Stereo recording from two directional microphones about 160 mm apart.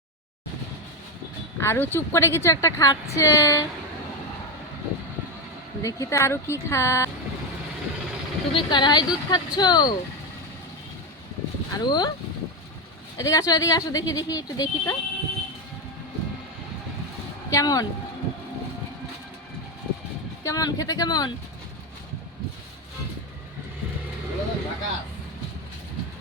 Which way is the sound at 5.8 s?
20° left (ahead or behind).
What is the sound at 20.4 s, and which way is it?
Speech, 20° left (ahead or behind).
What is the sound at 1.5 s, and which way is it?
Speech, 15° left (ahead or behind).